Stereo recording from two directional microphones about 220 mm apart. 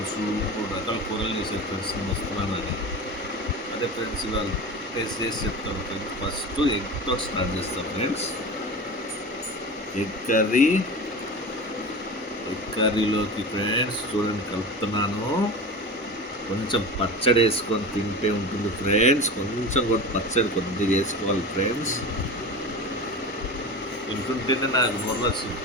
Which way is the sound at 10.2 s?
35° left (ahead or behind).